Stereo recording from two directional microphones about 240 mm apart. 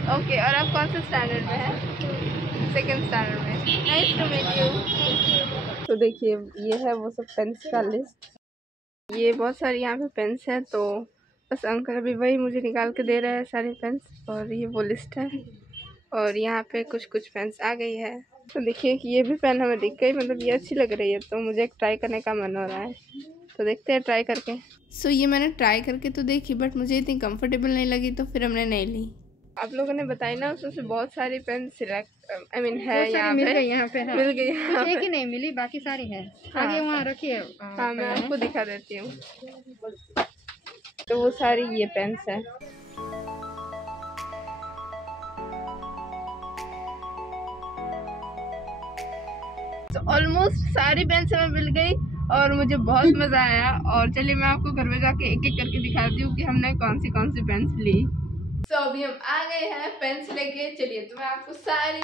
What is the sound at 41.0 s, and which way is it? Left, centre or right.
Speech, centre.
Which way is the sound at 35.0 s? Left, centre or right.
Centre.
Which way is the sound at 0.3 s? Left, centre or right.
Centre.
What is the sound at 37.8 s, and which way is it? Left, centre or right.
A woman's voice, centre.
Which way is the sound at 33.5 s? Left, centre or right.
Left.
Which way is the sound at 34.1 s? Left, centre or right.
Centre.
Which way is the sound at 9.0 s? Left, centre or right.
Centre.